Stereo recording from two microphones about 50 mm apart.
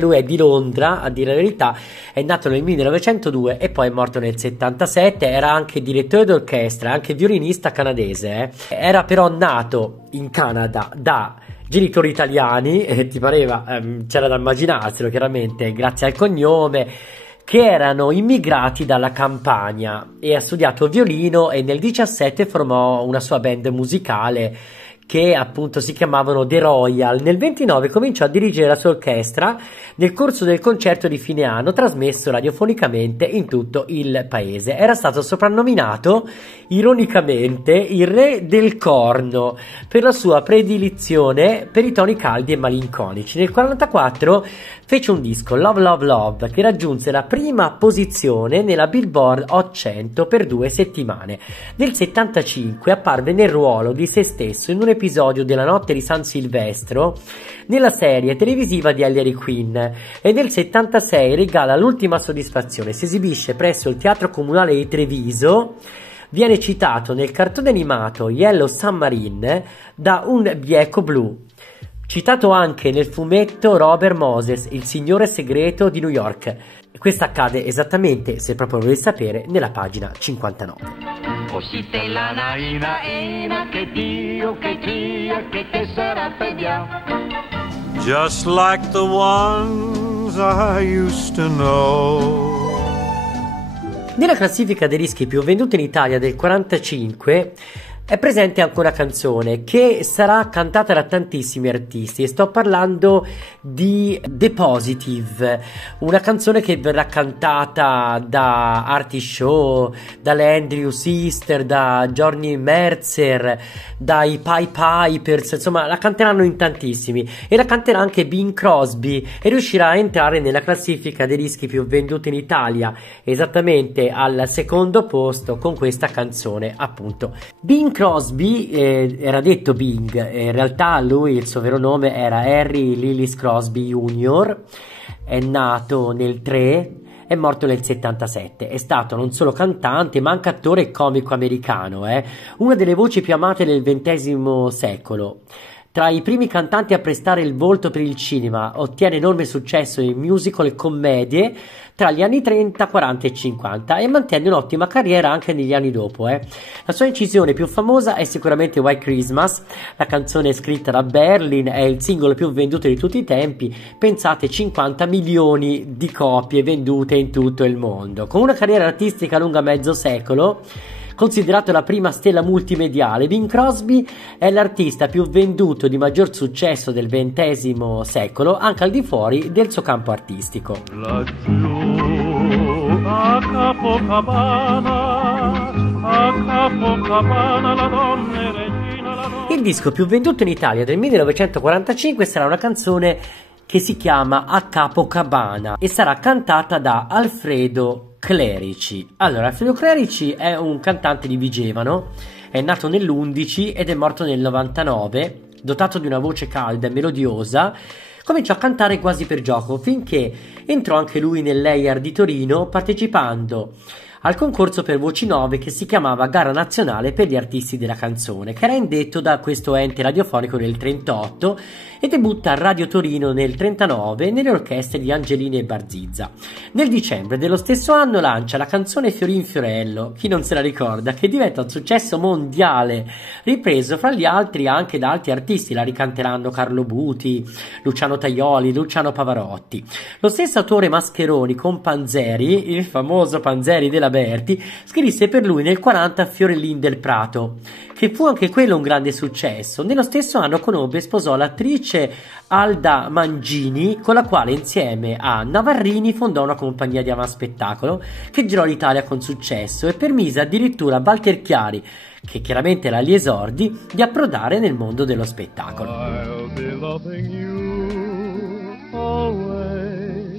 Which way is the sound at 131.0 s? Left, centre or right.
Centre.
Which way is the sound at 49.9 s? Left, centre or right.
Left.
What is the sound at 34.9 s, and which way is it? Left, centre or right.
Speech, centre.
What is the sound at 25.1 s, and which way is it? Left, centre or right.
Speech, centre.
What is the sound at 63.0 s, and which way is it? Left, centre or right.
Speech, left.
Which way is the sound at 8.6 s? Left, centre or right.
Centre.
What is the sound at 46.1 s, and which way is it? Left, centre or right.
Speech, left.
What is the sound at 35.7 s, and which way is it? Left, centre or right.
Speech, left.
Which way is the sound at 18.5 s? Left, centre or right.
Left.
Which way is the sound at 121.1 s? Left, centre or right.
Left.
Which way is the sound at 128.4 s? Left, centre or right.
Left.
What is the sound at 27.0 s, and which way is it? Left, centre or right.
Speech, left.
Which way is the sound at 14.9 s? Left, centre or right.
Left.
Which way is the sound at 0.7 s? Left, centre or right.
Centre.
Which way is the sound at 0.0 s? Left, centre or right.
Right.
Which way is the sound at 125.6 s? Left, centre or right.
Centre.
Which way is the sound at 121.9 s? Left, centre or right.
Left.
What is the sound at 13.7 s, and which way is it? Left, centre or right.
Speech, left.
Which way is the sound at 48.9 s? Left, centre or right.
Centre.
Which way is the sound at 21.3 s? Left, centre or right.
Centre.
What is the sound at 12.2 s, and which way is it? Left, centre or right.
Speech, left.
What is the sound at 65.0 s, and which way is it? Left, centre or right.
Speech, left.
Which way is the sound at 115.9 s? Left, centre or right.
Centre.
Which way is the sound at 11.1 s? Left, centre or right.
Left.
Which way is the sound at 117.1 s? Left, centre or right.
Centre.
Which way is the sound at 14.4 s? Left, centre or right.
Left.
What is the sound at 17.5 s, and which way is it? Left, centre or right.
Speech, left.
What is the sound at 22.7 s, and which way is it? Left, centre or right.
Speech, centre.